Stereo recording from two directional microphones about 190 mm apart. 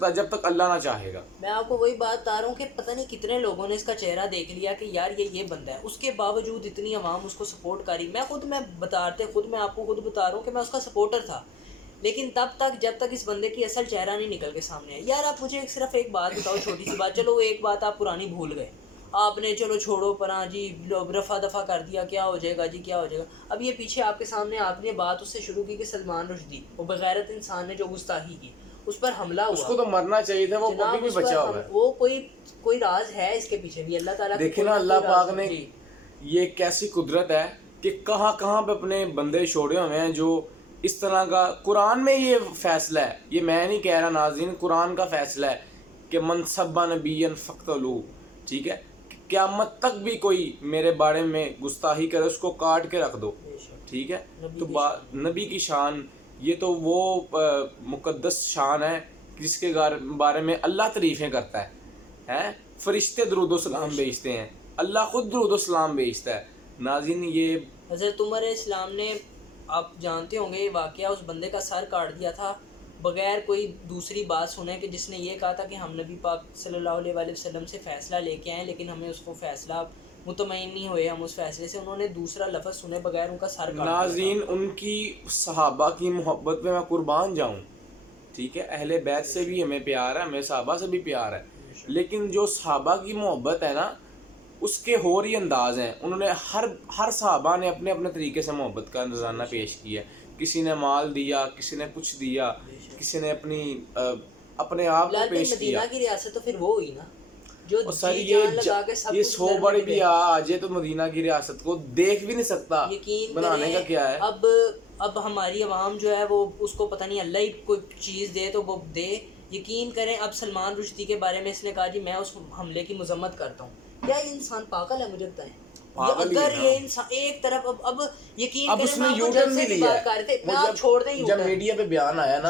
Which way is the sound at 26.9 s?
25° left (ahead or behind).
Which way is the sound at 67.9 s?
30° left (ahead or behind).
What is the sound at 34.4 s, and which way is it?
Speech, 10° right (ahead or behind).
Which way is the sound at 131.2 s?
Centre (ahead or behind).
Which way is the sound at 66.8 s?
10° right (ahead or behind).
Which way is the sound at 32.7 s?
20° left (ahead or behind).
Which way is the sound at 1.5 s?
25° left (ahead or behind).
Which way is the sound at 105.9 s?
25° left (ahead or behind).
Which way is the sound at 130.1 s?
25° left (ahead or behind).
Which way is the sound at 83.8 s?
10° right (ahead or behind).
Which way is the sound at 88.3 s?
10° right (ahead or behind).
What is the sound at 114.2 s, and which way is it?
Speech, 25° left (ahead or behind).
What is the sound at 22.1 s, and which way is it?
A woman's voice, 30° left (ahead or behind).